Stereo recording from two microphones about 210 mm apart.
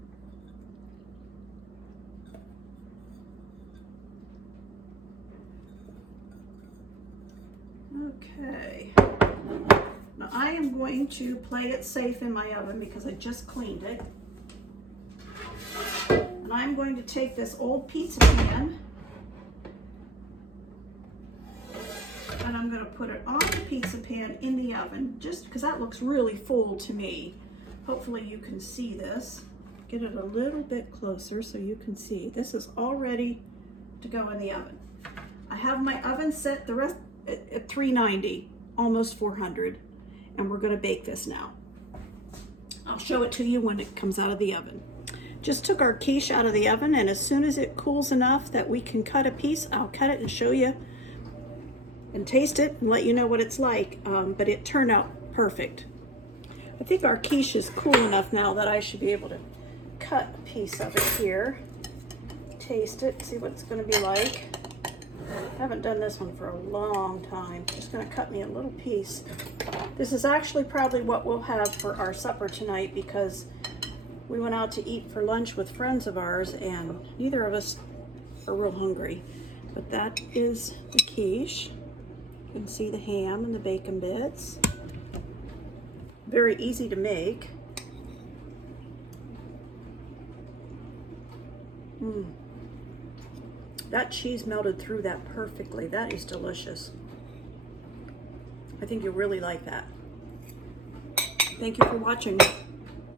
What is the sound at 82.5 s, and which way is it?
Speech, 30° left (ahead or behind).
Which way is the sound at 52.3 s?
30° left (ahead or behind).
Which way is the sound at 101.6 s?
30° left (ahead or behind).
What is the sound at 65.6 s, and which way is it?
A woman's voice, 20° left (ahead or behind).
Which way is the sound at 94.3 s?
20° left (ahead or behind).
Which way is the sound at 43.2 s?
30° left (ahead or behind).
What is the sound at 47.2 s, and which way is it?
A woman's voice, 55° left (ahead or behind).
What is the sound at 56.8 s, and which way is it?
Speech, 30° left (ahead or behind).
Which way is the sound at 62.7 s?
15° left (ahead or behind).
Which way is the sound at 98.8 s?
20° left (ahead or behind).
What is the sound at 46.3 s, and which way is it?
Speech, 35° left (ahead or behind).